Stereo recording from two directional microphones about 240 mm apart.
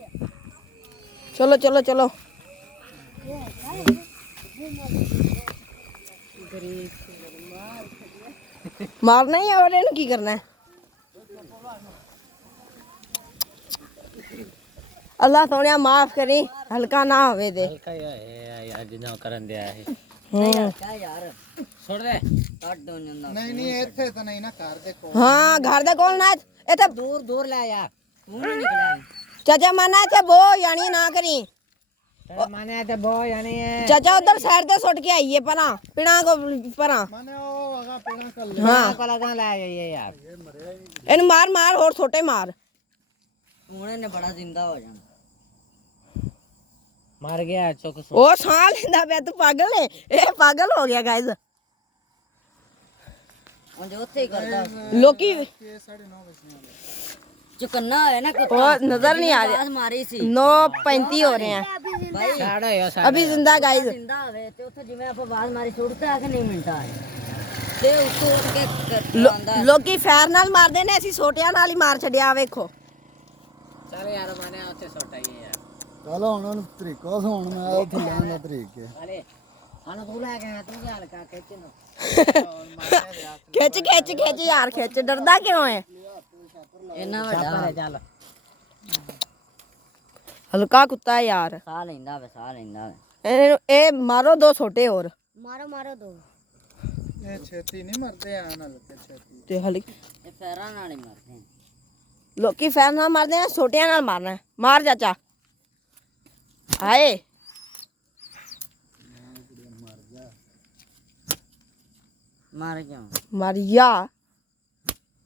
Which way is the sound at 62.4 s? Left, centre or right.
Right.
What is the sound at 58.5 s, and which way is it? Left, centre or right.
Speech, centre.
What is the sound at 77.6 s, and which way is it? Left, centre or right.
Speech, right.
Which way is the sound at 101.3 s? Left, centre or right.
Right.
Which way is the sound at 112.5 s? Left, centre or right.
Right.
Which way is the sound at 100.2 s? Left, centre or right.
Right.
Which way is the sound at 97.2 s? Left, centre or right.
Left.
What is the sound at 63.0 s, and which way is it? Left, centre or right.
A woman's voice, centre.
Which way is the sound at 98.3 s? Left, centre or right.
Left.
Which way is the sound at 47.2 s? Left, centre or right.
Left.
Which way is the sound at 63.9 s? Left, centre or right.
Left.